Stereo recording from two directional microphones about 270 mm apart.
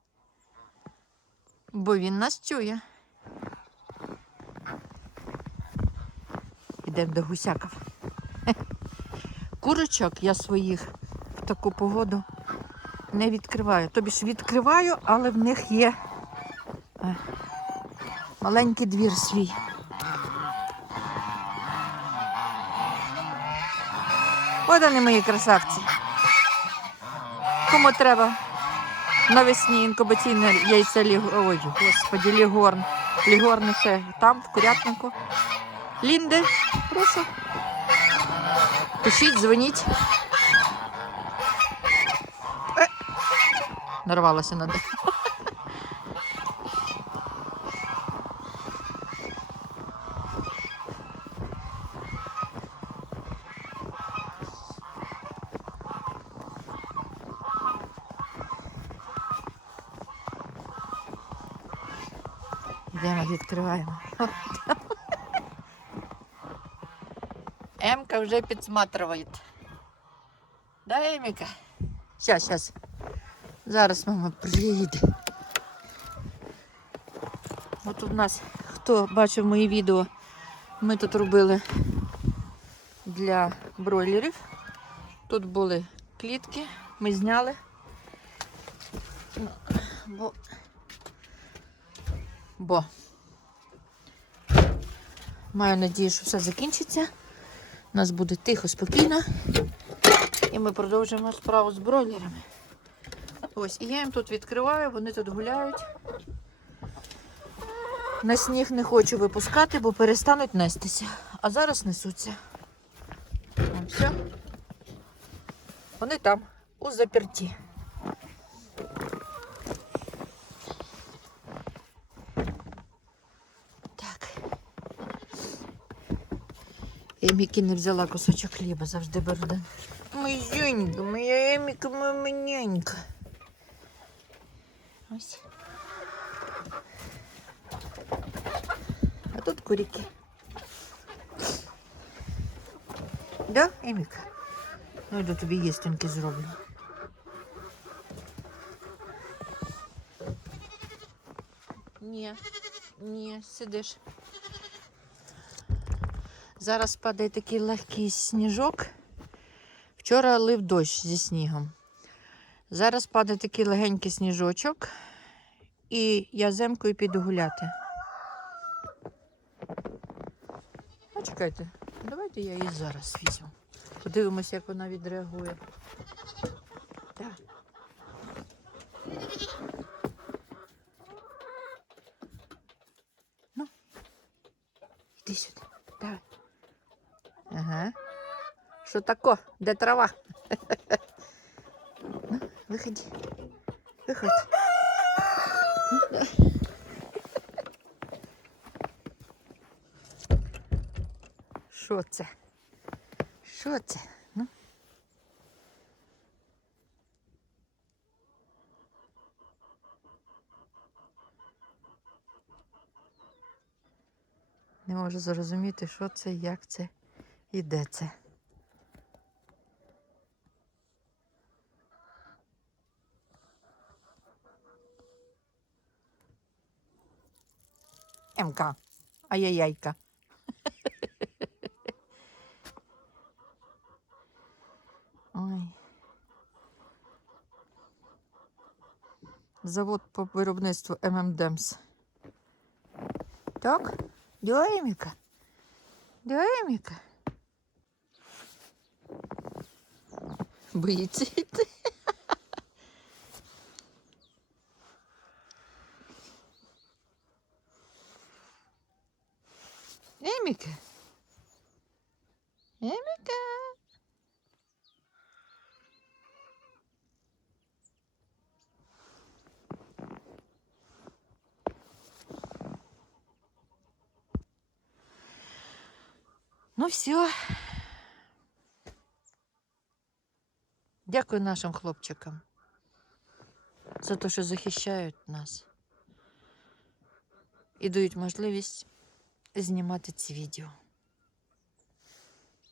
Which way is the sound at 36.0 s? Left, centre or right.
Centre.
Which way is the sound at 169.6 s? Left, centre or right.
Centre.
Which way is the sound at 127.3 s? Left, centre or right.
Centre.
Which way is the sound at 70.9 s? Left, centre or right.
Centre.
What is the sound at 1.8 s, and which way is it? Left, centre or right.
Speech, centre.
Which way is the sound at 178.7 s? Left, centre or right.
Left.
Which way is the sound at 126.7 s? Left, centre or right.
Centre.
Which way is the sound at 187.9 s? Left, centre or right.
Left.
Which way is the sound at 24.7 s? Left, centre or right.
Centre.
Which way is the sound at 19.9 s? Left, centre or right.
Left.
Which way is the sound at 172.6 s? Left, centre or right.
Centre.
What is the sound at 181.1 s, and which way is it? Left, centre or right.
Chicken, left.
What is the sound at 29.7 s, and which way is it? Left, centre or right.
Speech, centre.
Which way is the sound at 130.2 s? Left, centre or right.
Centre.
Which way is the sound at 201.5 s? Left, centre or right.
Centre.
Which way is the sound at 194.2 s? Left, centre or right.
Left.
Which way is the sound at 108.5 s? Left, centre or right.
Centre.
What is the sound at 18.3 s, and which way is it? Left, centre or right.
Speech, centre.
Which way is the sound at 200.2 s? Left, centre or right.
Centre.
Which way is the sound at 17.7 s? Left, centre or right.
Centre.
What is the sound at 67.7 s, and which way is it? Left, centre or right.
Speech, centre.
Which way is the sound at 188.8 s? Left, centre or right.
Centre.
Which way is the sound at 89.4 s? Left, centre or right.
Centre.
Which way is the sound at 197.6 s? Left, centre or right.
Left.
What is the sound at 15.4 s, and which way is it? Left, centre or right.
Fowl, centre.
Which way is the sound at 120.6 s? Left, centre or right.
Centre.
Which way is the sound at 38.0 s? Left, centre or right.
Left.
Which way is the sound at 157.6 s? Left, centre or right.
Centre.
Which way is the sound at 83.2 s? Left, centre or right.
Centre.